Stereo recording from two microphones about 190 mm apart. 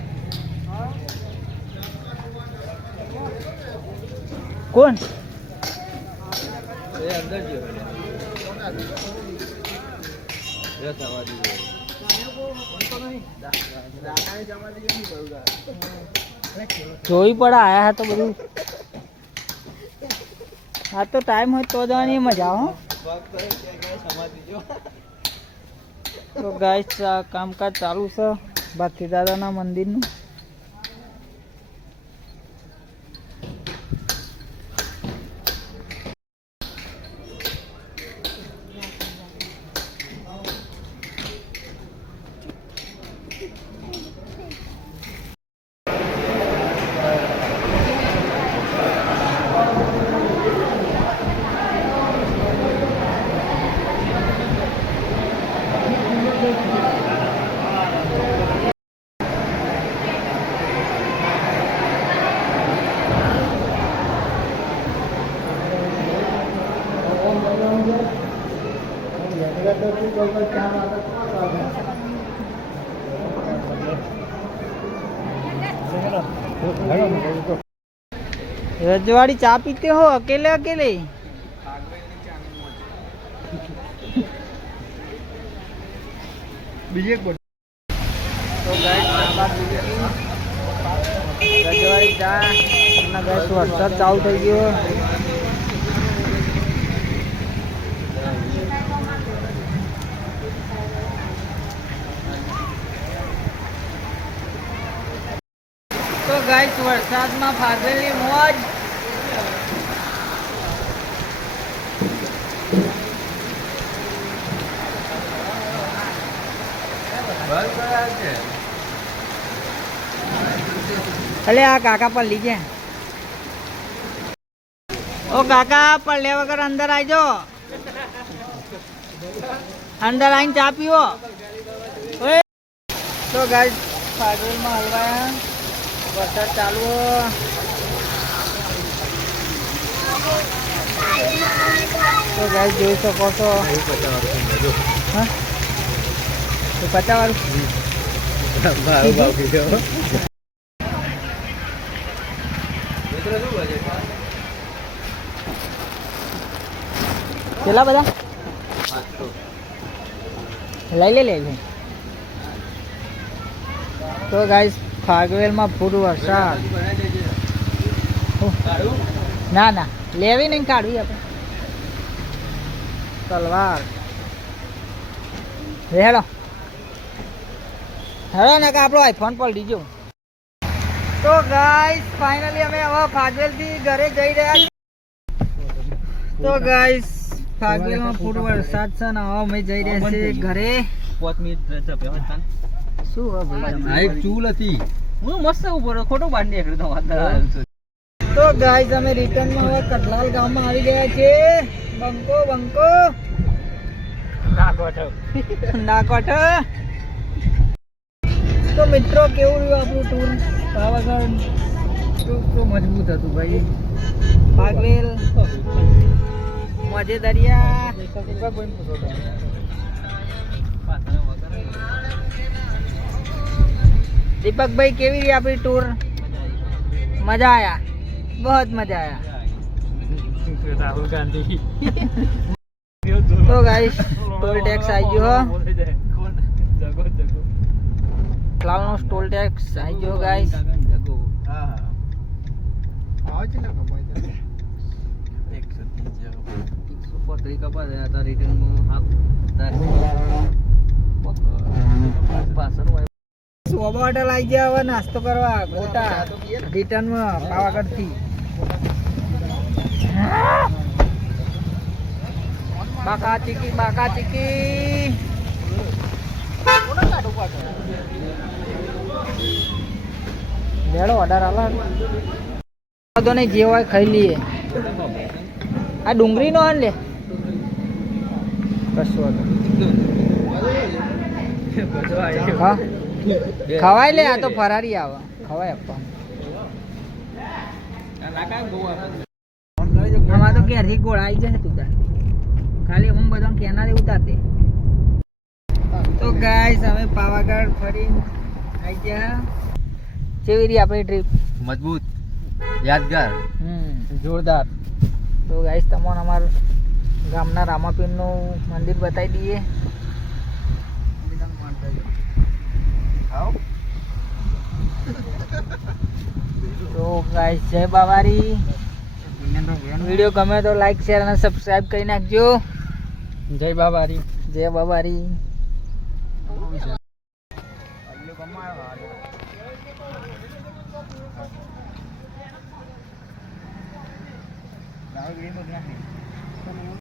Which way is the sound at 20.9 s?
10° left (ahead or behind).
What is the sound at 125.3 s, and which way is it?
Speech, 5° left (ahead or behind).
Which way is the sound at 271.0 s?
10° left (ahead or behind).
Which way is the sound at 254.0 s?
10° right (ahead or behind).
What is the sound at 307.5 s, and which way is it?
Speech, 10° left (ahead or behind).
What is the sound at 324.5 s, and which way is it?
Speech, 15° left (ahead or behind).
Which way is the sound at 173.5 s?
10° left (ahead or behind).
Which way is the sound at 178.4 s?
35° left (ahead or behind).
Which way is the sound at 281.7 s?
5° right (ahead or behind).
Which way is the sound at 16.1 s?
60° right (ahead or behind).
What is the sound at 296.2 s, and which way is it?
Speech, centre (ahead or behind).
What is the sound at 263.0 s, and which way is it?
Speech, centre (ahead or behind).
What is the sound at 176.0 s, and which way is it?
Speech, 10° left (ahead or behind).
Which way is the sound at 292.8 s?
15° right (ahead or behind).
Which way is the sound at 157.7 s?
20° right (ahead or behind).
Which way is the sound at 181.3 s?
10° right (ahead or behind).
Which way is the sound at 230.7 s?
15° left (ahead or behind).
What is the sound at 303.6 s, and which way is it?
Speech, 10° right (ahead or behind).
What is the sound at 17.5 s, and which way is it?
Speech, 15° left (ahead or behind).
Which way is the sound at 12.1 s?
50° right (ahead or behind).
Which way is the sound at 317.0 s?
Centre (ahead or behind).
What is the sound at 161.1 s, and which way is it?
Speech, 5° left (ahead or behind).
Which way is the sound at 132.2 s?
10° left (ahead or behind).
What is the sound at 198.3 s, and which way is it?
Speech, 15° right (ahead or behind).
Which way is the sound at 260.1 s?
10° right (ahead or behind).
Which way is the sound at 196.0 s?
5° right (ahead or behind).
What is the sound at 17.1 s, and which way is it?
Speech, 25° left (ahead or behind).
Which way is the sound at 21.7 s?
Centre (ahead or behind).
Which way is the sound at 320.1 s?
Centre (ahead or behind).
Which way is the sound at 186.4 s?
5° right (ahead or behind).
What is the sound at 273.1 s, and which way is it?
Speech, centre (ahead or behind).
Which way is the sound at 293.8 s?
10° right (ahead or behind).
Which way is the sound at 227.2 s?
Centre (ahead or behind).